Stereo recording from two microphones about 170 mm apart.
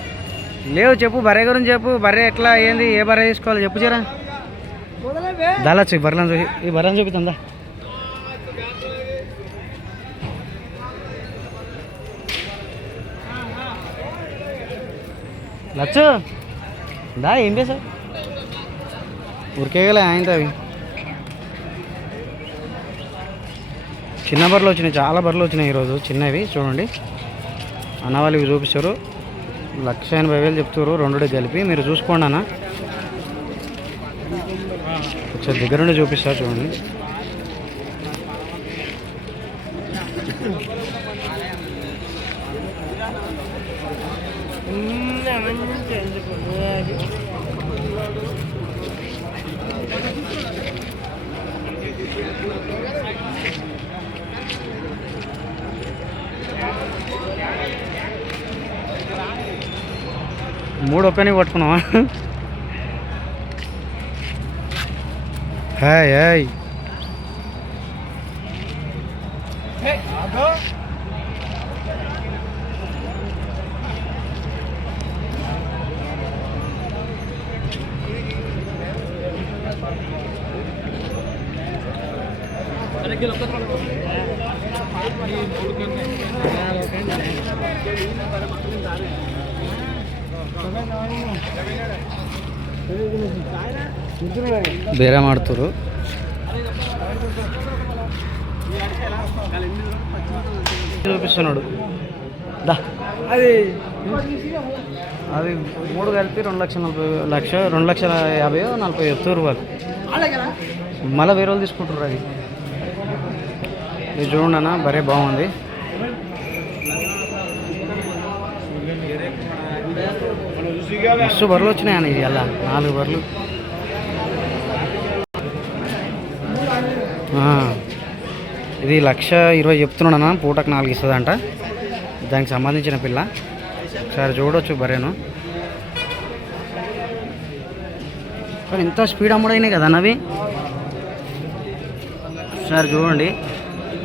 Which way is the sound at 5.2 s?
5° left (ahead or behind).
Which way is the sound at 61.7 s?
5° right (ahead or behind).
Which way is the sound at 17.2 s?
45° right (ahead or behind).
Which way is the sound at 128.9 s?
10° right (ahead or behind).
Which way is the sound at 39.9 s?
50° right (ahead or behind).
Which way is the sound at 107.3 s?
15° right (ahead or behind).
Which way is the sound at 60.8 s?
Centre (ahead or behind).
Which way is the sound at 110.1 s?
25° right (ahead or behind).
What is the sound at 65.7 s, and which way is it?
Speech, 20° right (ahead or behind).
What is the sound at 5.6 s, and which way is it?
Speech, 15° right (ahead or behind).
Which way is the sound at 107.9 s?
20° right (ahead or behind).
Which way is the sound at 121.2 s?
15° right (ahead or behind).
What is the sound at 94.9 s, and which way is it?
Speech, 30° right (ahead or behind).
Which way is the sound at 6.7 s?
40° right (ahead or behind).